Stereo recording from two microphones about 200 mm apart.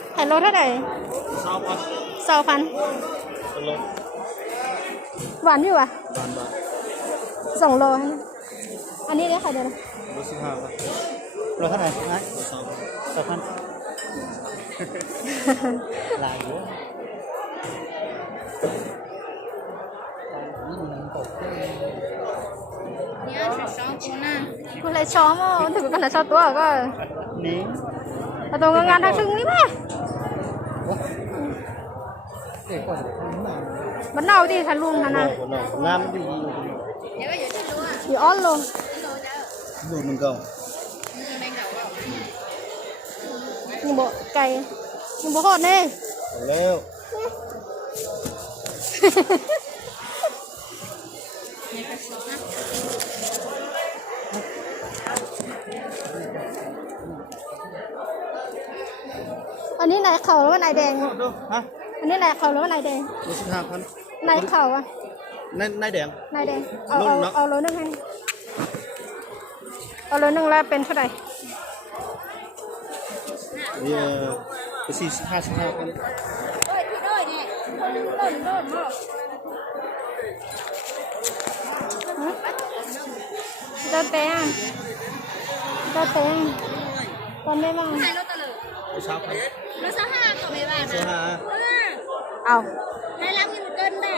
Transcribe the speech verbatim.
ขายโลเท่าไหร่สองพันสองพันหวานอยู่อ่ะหวานบ้างสองโลอันนี้เนี่ยขายเดือนโลสิบห้าบาทโลเท่าไหร่นะสองสองพันหลายเยอะคุณเลยช้อมอ่ะถึงกันนะชอบตัวก็นี่แต่ตัวงานทางซึ่งนี่ไหมมันเน่าดิฉันลุงนะนะงานดีอยู่อ้อนลงดูมันก็ยังบ่ไก่ยังบ่หอดเน่แล้วอันนี้นายเขาหรือว่านายแดงฮะอันนี้นายเขาหรือว่านายแดงรู้สึกห้าพันนายเขาอ่ะนายนายแดงนายแดงเอาเอาเอาโลนึงให้เอาโลนึงแล้วเป็นเท่าไหร่นี่เป็นสี่สิบห้าสิบห้าพันเดินเตะเดินเตะตอนนี้มั้งเช้าพันแล้วเช้าห้าก็ไม่บ้านนะเอาให้ล้างนี่มันเกินได้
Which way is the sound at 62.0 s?
20° left (ahead or behind).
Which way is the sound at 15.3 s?
Centre (ahead or behind).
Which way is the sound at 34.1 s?
5° right (ahead or behind).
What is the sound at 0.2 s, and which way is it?
A woman's voice, 30° right (ahead or behind).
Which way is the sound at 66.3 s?
30° left (ahead or behind).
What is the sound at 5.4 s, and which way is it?
Speech, 25° left (ahead or behind).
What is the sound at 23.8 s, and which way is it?
Speech, 45° left (ahead or behind).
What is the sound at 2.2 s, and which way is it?
A woman's voice, 25° right (ahead or behind).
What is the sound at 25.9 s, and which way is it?
A woman's voice, 10° right (ahead or behind).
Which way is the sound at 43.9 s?
20° right (ahead or behind).